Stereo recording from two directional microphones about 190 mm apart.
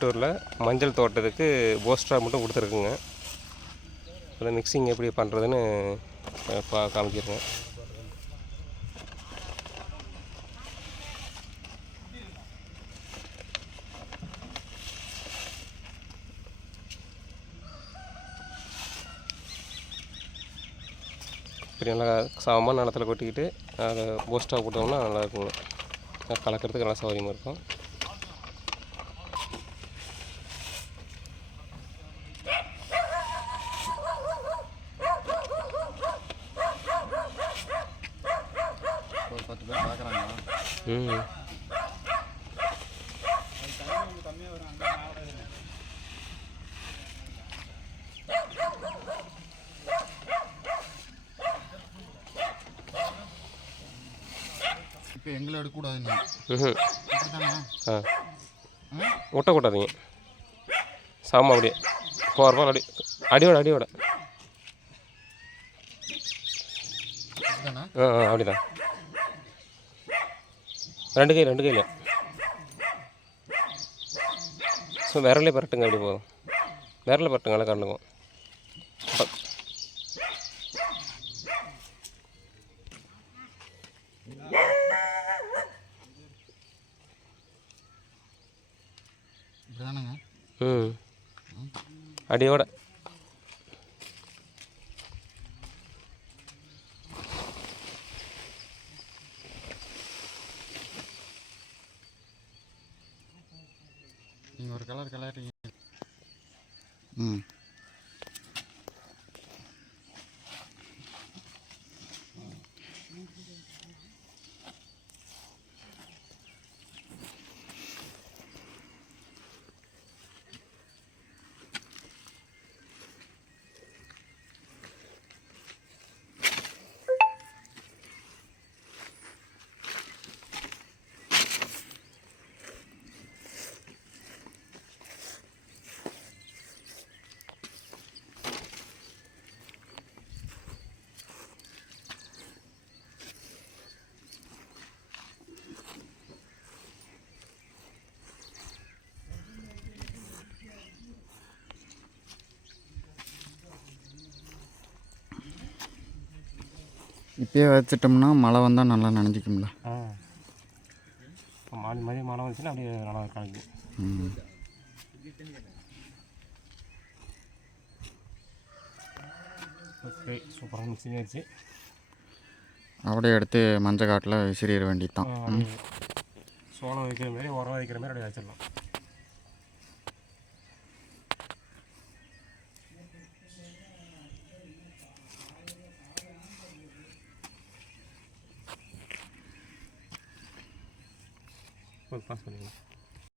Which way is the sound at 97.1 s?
25° left (ahead or behind).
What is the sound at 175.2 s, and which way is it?
Speech, 30° right (ahead or behind).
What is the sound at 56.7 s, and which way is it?
Speech, 40° left (ahead or behind).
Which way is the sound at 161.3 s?
20° right (ahead or behind).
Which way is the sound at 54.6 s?
10° right (ahead or behind).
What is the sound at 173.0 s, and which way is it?
Speech, 5° right (ahead or behind).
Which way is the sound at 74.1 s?
35° left (ahead or behind).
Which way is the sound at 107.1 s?
10° right (ahead or behind).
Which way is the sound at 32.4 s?
10° right (ahead or behind).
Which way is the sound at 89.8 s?
25° right (ahead or behind).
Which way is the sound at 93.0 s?
30° left (ahead or behind).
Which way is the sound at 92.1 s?
10° right (ahead or behind).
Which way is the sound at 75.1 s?
10° right (ahead or behind).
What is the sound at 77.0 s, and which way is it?
A man's voice, 10° right (ahead or behind).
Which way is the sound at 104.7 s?
20° right (ahead or behind).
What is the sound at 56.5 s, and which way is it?
Speech, 5° right (ahead or behind).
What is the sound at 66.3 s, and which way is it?
Squawk, 55° right (ahead or behind).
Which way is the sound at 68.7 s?
40° left (ahead or behind).